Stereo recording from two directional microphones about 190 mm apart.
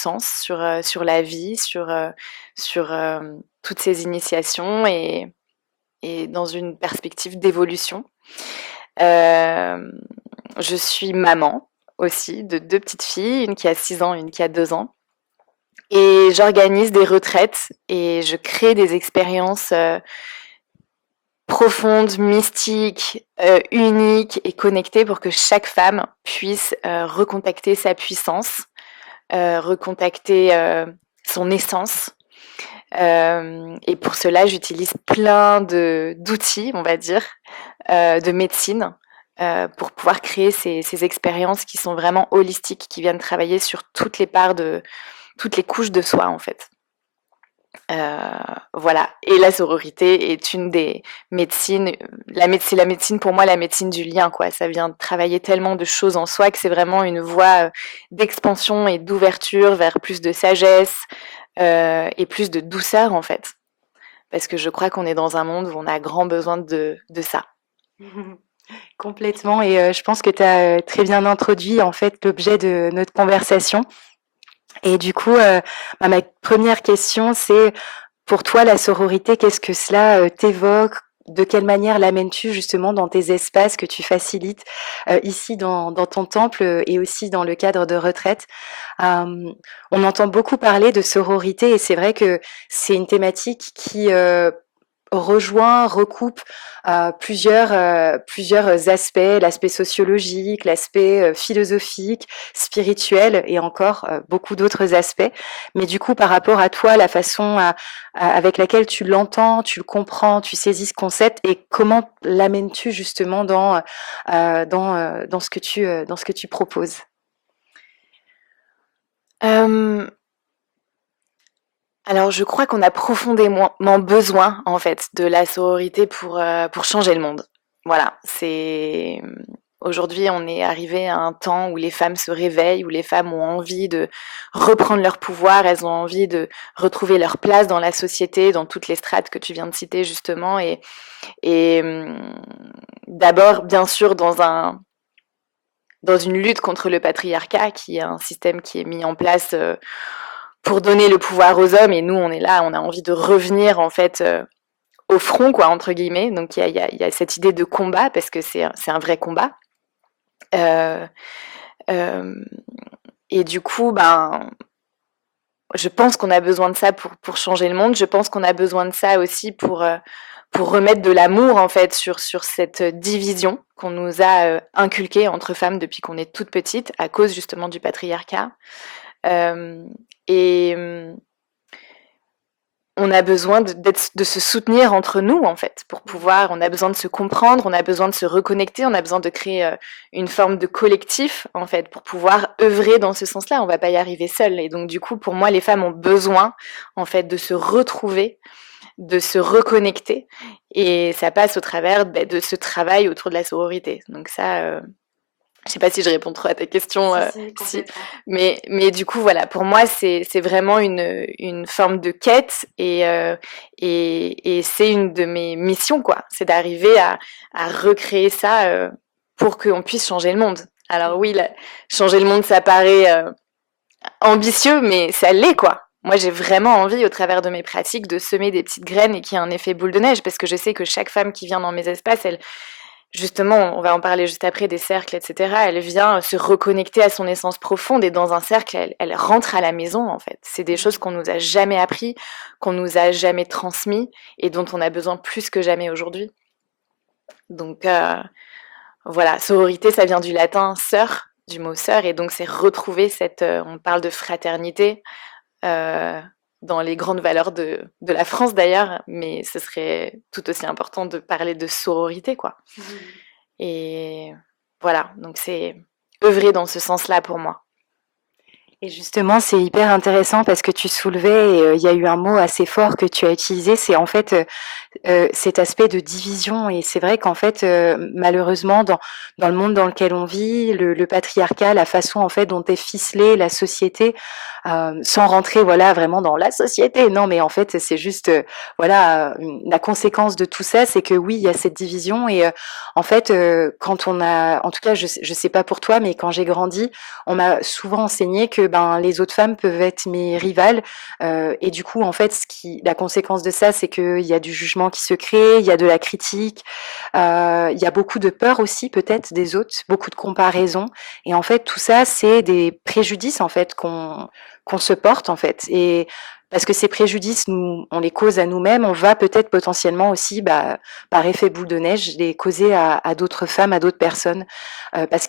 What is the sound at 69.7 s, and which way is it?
Speech, 10° left (ahead or behind).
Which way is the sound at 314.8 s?
5° left (ahead or behind).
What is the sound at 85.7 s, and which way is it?
Speech, 30° left (ahead or behind).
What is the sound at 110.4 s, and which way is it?
Speech, 5° left (ahead or behind).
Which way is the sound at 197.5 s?
25° left (ahead or behind).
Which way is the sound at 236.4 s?
20° left (ahead or behind).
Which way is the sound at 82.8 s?
25° left (ahead or behind).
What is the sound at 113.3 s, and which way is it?
Speech, 25° left (ahead or behind).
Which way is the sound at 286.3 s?
15° left (ahead or behind).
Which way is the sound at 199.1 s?
5° left (ahead or behind).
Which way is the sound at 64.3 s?
10° left (ahead or behind).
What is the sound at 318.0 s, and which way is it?
Speech, 15° left (ahead or behind).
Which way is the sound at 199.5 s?
25° left (ahead or behind).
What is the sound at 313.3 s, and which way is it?
Speech, 20° left (ahead or behind).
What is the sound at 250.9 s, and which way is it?
Speech, 10° left (ahead or behind).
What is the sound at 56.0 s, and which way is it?
Speech, 25° left (ahead or behind).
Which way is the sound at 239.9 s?
25° left (ahead or behind).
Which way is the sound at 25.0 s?
20° left (ahead or behind).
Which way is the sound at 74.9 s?
10° left (ahead or behind).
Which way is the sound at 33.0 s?
15° left (ahead or behind).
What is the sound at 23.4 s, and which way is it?
Speech, 10° left (ahead or behind).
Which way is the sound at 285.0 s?
5° left (ahead or behind).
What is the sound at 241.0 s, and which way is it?
Speech, 20° left (ahead or behind).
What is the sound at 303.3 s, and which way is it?
Speech, 20° left (ahead or behind).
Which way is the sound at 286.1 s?
25° left (ahead or behind).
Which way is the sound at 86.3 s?
15° left (ahead or behind).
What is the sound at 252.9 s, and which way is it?
Speech, 10° left (ahead or behind).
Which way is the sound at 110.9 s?
20° left (ahead or behind).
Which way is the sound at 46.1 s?
25° left (ahead or behind).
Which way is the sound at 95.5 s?
15° left (ahead or behind).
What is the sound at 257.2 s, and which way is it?
Speech, 10° left (ahead or behind).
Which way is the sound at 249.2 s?
10° left (ahead or behind).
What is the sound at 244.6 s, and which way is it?
Speech, 15° left (ahead or behind).